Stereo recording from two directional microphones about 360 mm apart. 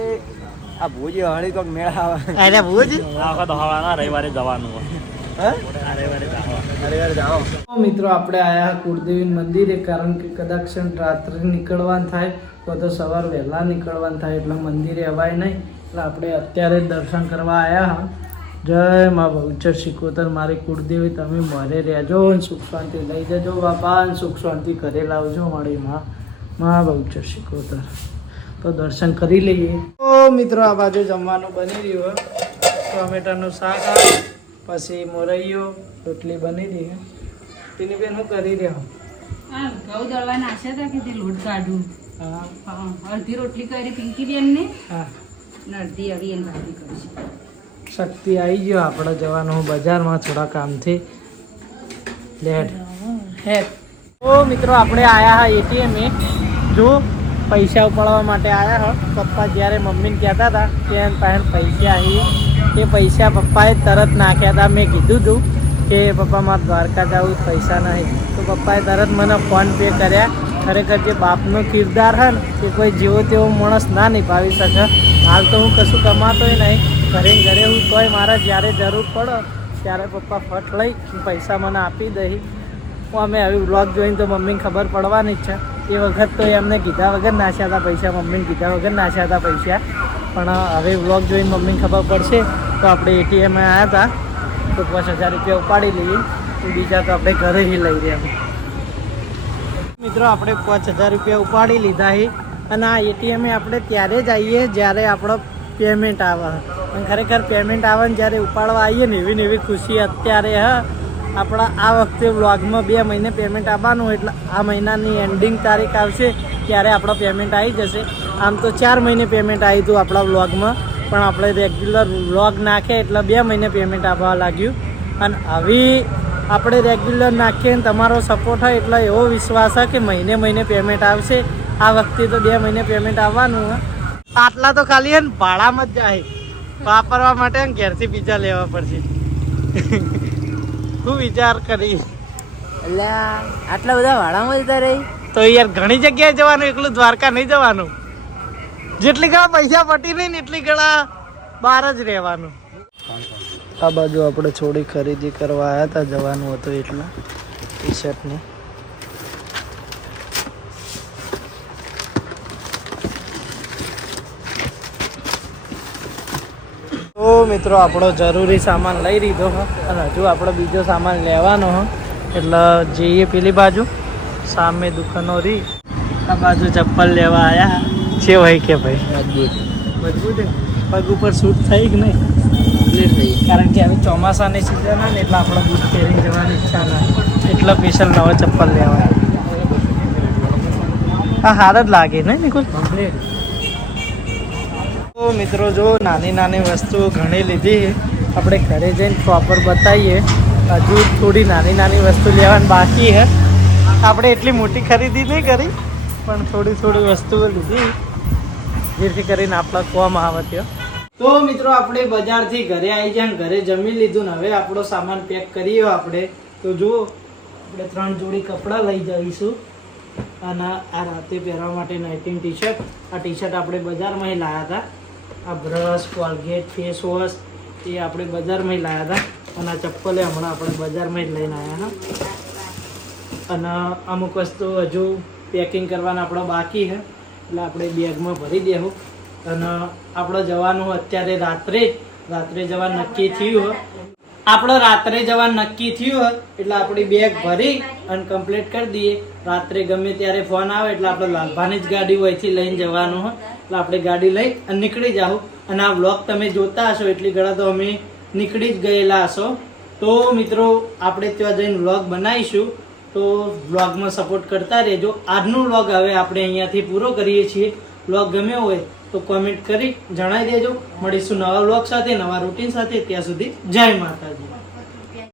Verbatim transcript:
આ ભુજી હળી કોક મેળા આવે અરે ભુજી આ વખત હવાના રવિવારે જવાનું હે આ રવિવારે જાવ રવિવારે જાવ મિત્રો આપણે આયા કુળદેવી મંદિરે કારણ કે કદાચ રાત્રે નીકળવાનું થાય તો તો સવાર વહેલા નીકળવાનું થાય એટલે મંદિરે અવાય નહીં એટલે આપણે અત્યારે દર્શન કરવા આવ્યા હા જય મા બહુચર શિકોતર મારી કુળદેવી તમે મારે રહેજો સુખ શાંતિ લઈ જજો બાપા સુખ શાંતિ ઘરે લાવજો મારી માં મા બહુચર શિકોતર તો દર્શન કરી લઈએ તો મિત્રો આ બાજુ જમવાનું બની રહ્યું ટમેટાનું શાક આવે પછી મોરૈયો રોટલી બની રહી તેની બેન હું કરી રહ્યો હા ઘઉં દળવા નાખ્યા હતા કે તે લોટ કાઢું હા હા અડધી રોટલી કરી પિંકી બેનને હા ને અડધી આવી એમ ભાજી કરી શક્તિ આવી ગયો આપણે જવાનું બજારમાં થોડા કામથી લેટ હે તો મિત્રો આપણે આવ્યા હા એટીએમ એ જો પૈસા ઉપાડવા માટે આવ્યા હા પપ્પા જ્યારે મમ્મીને કહેતા હતા કે એમ પાસે પૈસા આવી એ પૈસા પપ્પાએ તરત નાખ્યા હતા મેં કીધું હતું કે પપ્પા મારે દ્વારકા જવું પૈસા નહીં તો પપ્પાએ તરત મને ફોન પે કર્યા ખરેખર જે બાપનો કિરદાર છે ને એ કોઈ જેવો તેવો માણસ ના નિભાવી શકે હાલ તો હું કશું કમાતોય નહીં ઘરે ઘરે હું તોય મારે જ્યારે જરૂર પડે ત્યારે પપ્પા ફટ લઈ પૈસા મને આપી દઈ હું અમે આવી વ્લોગ જોઈને તો મમ્મીને ખબર પડવાની જ છે એ વખત તો એમને કીધા વગર નાખ્યા હતા પૈસા મમ્મીને કીધા વગર નાખ્યા હતા પૈસા પણ હવે વ્લોગ જોઈને મમ્મીને ખબર પડશે તો આપણે એટીએમમાં આવ્યા હતા તો પાંચ હજાર રૂપિયા ઉપાડી લઈએ બીજા તો આપણે ઘરે જ લઈ રહ્યા મિત્રો આપણે પાંચ હજાર રૂપિયા ઉપાડી લીધા છે અને આ એટીએમે આપણે ત્યારે જ આવીએ જ્યારે આપણો પેમેન્ટ આવે અને ખરેખર પેમેન્ટ આવે ને જ્યારે ઉપાડવા આવીએ ને એવી ને એવી ખુશી અત્યારે હ આપણા આ વખતે વ્લોગમાં બે મહિને પેમેન્ટ આવવાનું એટલે આ મહિનાની એન્ડિંગ તારીખ આવશે ત્યારે આપણો પેમેન્ટ આવી જશે આમ તો ચાર મહિને પેમેન્ટ આવ્યું હતું આપણા વ્લોગમાં પણ આપણે રેગ્યુલર વ્લોગ નાખે એટલે બે મહિને પેમેન્ટ આવવા લાગ્યું અને હવે આપણે રેગ્યુલર નાખીએ ને તમારો સપોર્ટ હોય એટલે એવો વિશ્વાસ છે કે મહિને મહિને પેમેન્ટ આવશે આ વખતે તો બે મહિને પેમેન્ટ આવવાનું હોય આટલા તો ખાલી હે ને ભાડામાં જ જાય વાપરવા માટે ઘેરથી બીજા લેવા પડશે શું વિચાર કરી એટલે આટલા બધા ભાડામાં જતા રહી તો યાર ઘણી જગ્યાએ જવાનું એકલું દ્વારકા નહીં જવાનું જેટલી ઘણા પૈસા પટી નહીં ને એટલી ઘણા બહાર જ રહેવાનું આ બાજુ આપણે થોડી ખરીદી કરવા આવ્યા હતા જવાનું હતું એટલા ટી શર્ટની તો મિત્રો આપણો જરૂરી સામાન લઈ લીધો હ અને હજુ આપણો બીજો સામાન લેવાનો હ એટલે જઈએ પેલી બાજુ સામે દુકાનો રહી આ બાજુ ચપ્પલ લેવા આવ્યા છે હોય કે ભાઈ મજબૂત મજબૂત પગ ઉપર શૂટ થઈ કે નહીં થઈ કારણ કે હવે ચોમાસાની સિઝન હોય ને એટલે આપણે બૂટ પહેરીને જવાની ઈચ્છા ના એટલે સ્પેશિયલ નવા ચપ્પલ લેવા હા હાર જ લાગે ને નિકુલ તો મિત્રો જો નાની નાની વસ્તુઓ ઘણી લીધી આપણે ઘરે જઈને પ્રોપર બતાવીએ હજુ થોડી નાની નાની વસ્તુ લેવાની બાકી છે આપણે એટલી મોટી ખરીદી નહીં કરી પણ થોડી થોડી વસ્તુઓ લીધી જેથી કરીને આપણા કોમ આવે ત્યાં તો મિત્રો આપણે બજારથી ઘરે આવી જાય ઘરે જમી લીધું ને હવે આપણો સામાન પેક કરીએ આપણે તો જુઓ આપણે ત્રણ જોડી કપડાં લઈ જઈશું અને આ રાતે પહેરવા માટે નાઇટીન ટી શર્ટ આ ટી શર્ટ આપણે બજારમાં લાવ્યા હતા આ બ્રશ કોલગેટ ફેસ વોશ એ આપણે બજારમાં લાવ્યા હતા અને આ ચપ્પલે હમણાં આપણે બજારમાં જ લઈને આવ્યા હતા અને અમુક વસ્તુ હજુ પેકિંગ કરવાના આપણો બાકી છે એટલે આપણે બેગમાં ભરી દેવું અને આપણે જવાનું અત્યારે રાત્રે રાત્રે જવા નક્કી થયું આપણે રાત્રે જવા નક્કી થયું એટલે આપણી બેગ ભરી અને કમ્પ્લીટ કરી દઈએ રાત્રે ગમે ત્યારે ફોન આવે એટલે આપણે લાલભાની જ ગાડી અહીંથી લઈને જવાનું હોય એટલે આપણે ગાડી લઈ અને નીકળી જાવ અને આ વ્લોગ તમે જોતા હશો એટલી ઘણા તો અમે નીકળી જ ગયેલા હશો તો મિત્રો આપણે ત્યાં જઈને વ્લોગ બનાવીશું તો વ્લોગમાં સપોર્ટ કરતા રહેજો આજનું વ્લોગ હવે આપણે અહીંયાથી પૂરો કરીએ છીએ વ્લોગ ગમ્યો હોય તો કોમેન્ટ કરી જણાવી દેજો મળીશું નવા વ્લોગ સાથે નવા રૂટીન સાથે ત્યાં સુધી જય માતાજી।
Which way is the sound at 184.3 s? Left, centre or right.
Centre.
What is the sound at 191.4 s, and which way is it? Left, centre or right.
Speech, centre.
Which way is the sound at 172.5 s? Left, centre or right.
Centre.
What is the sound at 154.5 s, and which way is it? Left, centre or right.
Speech, centre.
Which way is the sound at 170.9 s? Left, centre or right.
Centre.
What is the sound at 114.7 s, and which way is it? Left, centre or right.
Speech, centre.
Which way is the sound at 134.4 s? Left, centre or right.
Centre.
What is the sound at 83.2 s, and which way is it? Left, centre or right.
Speech, centre.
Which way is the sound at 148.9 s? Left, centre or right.
Centre.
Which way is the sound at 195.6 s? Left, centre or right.
Centre.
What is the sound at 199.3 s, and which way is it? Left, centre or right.
Speech, centre.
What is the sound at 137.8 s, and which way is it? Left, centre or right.
Speech, centre.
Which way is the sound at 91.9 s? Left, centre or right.
Centre.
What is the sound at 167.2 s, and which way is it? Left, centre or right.
Speech, centre.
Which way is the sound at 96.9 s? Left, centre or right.
Centre.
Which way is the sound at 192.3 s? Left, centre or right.
Centre.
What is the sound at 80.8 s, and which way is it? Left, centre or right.
Speech, centre.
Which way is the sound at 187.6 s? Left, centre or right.
Centre.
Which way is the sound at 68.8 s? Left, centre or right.
Centre.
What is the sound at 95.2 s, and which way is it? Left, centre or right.
Speech, centre.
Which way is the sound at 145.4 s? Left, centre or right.
Centre.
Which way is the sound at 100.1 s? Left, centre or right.
Right.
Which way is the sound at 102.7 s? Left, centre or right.
Centre.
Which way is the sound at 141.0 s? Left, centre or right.
Centre.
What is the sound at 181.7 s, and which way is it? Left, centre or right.
Speech, centre.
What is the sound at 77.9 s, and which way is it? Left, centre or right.
Speech, centre.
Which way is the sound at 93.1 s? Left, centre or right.
Left.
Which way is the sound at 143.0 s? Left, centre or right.
Centre.